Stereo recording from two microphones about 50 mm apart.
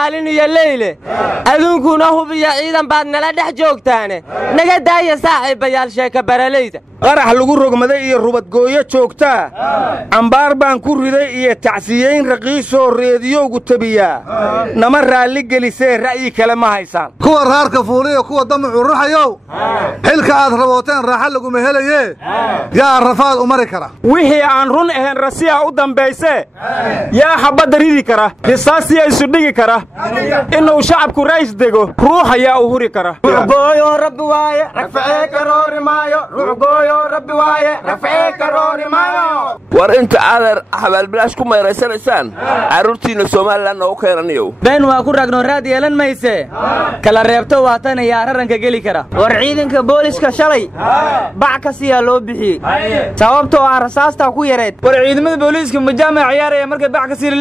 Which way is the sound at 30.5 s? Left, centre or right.
Centre.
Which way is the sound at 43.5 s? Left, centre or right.
Right.